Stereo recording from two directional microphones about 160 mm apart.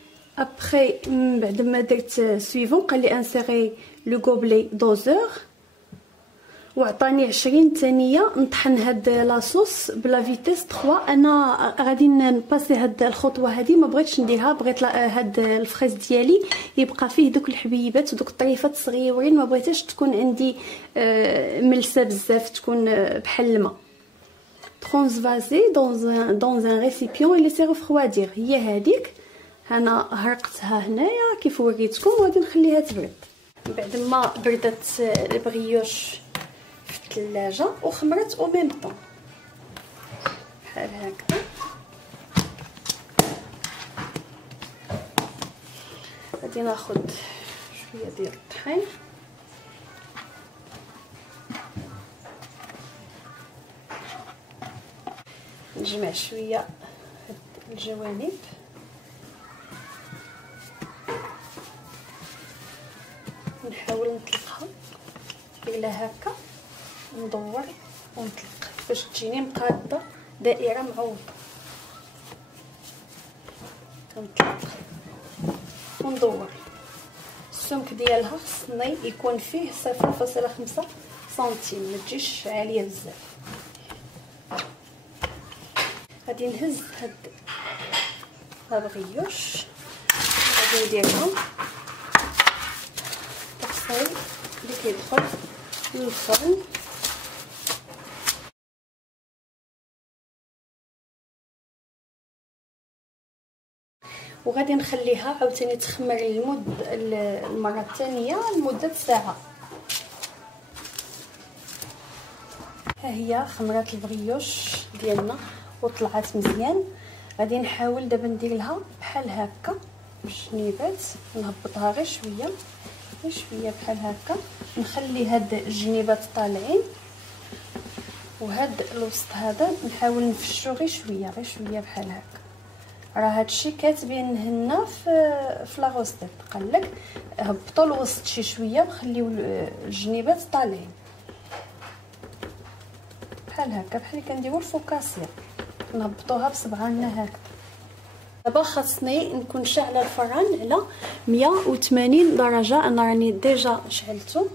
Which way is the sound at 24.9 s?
20° right (ahead or behind).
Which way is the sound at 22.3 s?
25° right (ahead or behind).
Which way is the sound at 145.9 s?
5° right (ahead or behind).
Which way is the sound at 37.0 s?
5° right (ahead or behind).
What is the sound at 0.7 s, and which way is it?
A woman's voice, 25° right (ahead or behind).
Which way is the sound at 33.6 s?
5° right (ahead or behind).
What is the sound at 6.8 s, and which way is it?
A woman's voice, 20° right (ahead or behind).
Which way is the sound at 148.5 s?
5° right (ahead or behind).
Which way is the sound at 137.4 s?
Centre (ahead or behind).